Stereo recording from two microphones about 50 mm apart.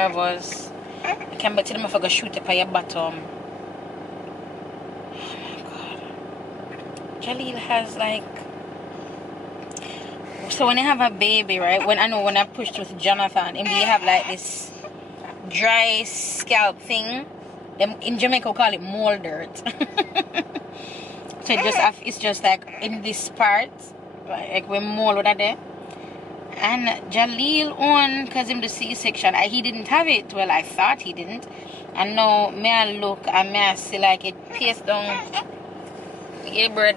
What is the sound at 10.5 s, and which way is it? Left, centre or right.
A woman's voice, left.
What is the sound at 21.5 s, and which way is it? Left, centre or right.
Speech, left.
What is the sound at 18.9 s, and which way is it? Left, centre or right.
Speech, left.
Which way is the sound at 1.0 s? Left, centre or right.
Centre.